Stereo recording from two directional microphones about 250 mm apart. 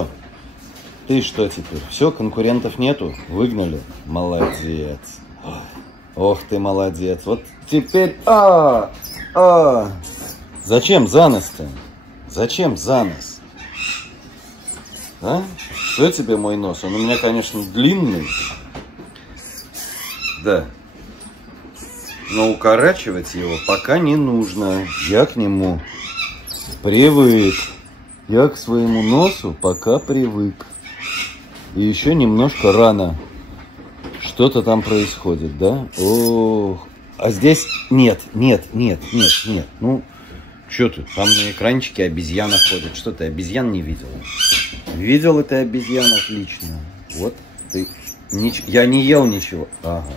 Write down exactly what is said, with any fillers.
Ты что теперь? Все, конкурентов нету? Выгнали? Молодец. Ох ты молодец. Вот теперь... А, а. Зачем за нос-то? Зачем за нос? А? Что тебе мой нос? Он у меня, конечно, длинный. Да. Но укорачивать его пока не нужно. Я к нему привык. Я к своему носу пока привык. И еще немножко рано. Что-то там происходит, да? Ох. А здесь нет, нет, нет, нет, нет. Ну, что тут? Там на экранчике обезьяна ходит. Что ты, обезьян не видела? Видел ты обезьян отлично. Вот ты. Нич... Я не ел ничего. Ага.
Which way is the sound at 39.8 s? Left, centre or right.
Centre.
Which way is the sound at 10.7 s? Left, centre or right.
Left.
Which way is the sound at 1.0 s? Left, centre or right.
Left.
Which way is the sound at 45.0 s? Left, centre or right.
Centre.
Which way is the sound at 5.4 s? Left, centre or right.
Left.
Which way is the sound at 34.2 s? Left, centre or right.
Left.